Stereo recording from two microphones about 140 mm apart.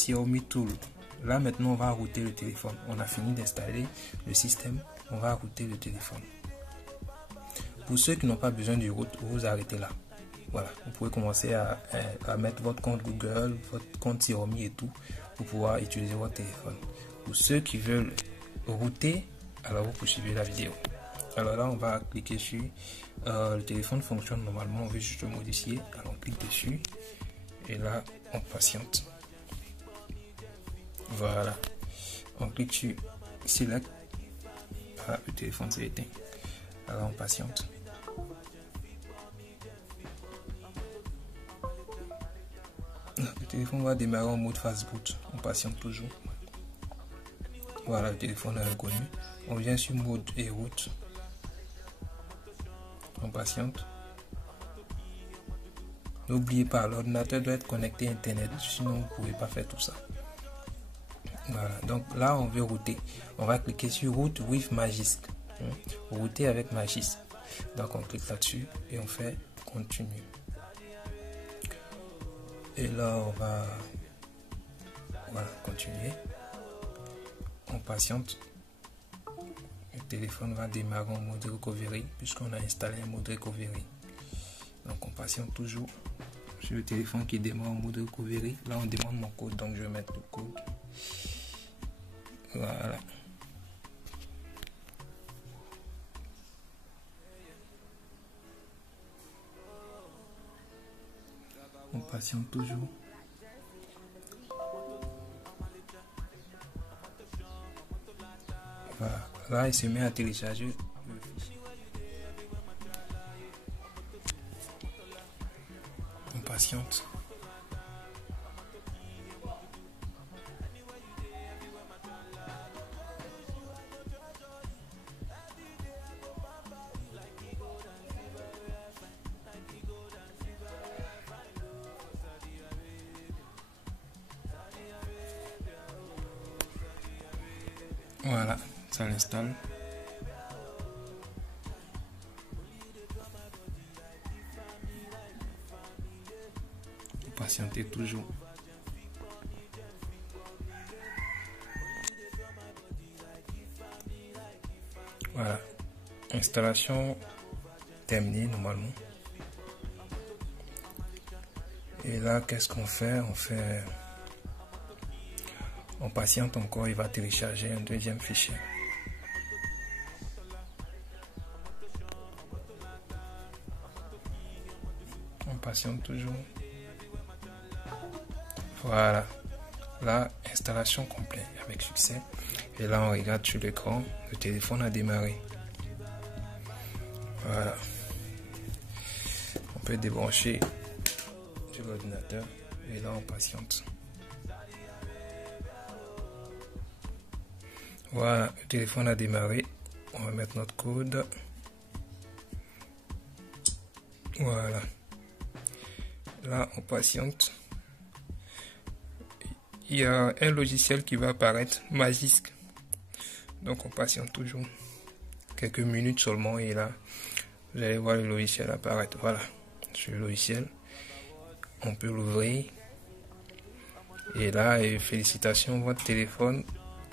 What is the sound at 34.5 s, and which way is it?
Music, centre (ahead or behind).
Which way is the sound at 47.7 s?
Centre (ahead or behind).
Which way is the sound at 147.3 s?
5° right (ahead or behind).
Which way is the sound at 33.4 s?
5° left (ahead or behind).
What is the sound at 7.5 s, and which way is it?
Speech, 5° left (ahead or behind).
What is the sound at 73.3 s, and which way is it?
Speech, 25° left (ahead or behind).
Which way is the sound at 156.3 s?
15° left (ahead or behind).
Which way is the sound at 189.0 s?
10° left (ahead or behind).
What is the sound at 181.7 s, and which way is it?
Speech, 15° left (ahead or behind).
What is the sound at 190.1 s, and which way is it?
Speech, 15° left (ahead or behind).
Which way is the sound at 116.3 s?
5° left (ahead or behind).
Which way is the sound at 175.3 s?
10° left (ahead or behind).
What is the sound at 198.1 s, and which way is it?
Speech, 10° left (ahead or behind).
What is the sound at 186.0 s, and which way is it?
Music, centre (ahead or behind).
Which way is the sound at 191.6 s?
35° left (ahead or behind).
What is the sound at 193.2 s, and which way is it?
Speech, 15° left (ahead or behind).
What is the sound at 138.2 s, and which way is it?
Speech, centre (ahead or behind).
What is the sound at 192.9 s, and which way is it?
Speech, centre (ahead or behind).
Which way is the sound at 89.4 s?
30° left (ahead or behind).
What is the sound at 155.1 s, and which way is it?
Music, 10° left (ahead or behind).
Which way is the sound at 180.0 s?
5° left (ahead or behind).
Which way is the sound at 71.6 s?
Centre (ahead or behind).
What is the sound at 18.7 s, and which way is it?
Speech, 25° left (ahead or behind).